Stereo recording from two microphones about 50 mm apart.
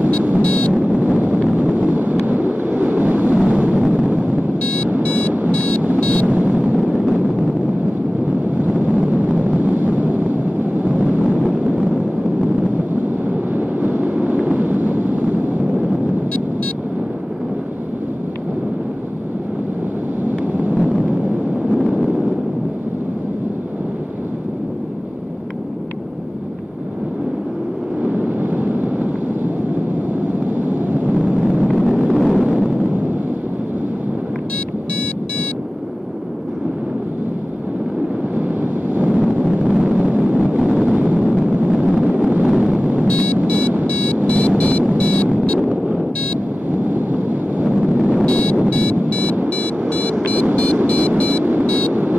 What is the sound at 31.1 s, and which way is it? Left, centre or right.
Vehicle, centre.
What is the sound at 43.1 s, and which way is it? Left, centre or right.
Vehicle, left.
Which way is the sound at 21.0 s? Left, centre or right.
Right.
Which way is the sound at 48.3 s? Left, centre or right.
Left.